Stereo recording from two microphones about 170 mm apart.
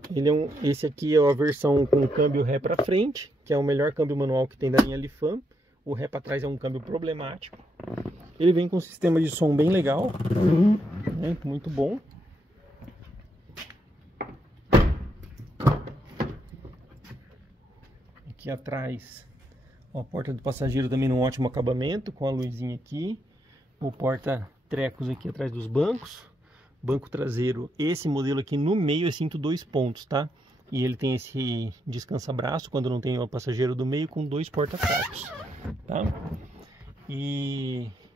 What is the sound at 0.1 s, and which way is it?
Speech, 20° right (ahead or behind).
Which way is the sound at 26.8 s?
10° right (ahead or behind).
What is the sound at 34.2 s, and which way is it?
Speech, 40° right (ahead or behind).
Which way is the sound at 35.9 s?
45° right (ahead or behind).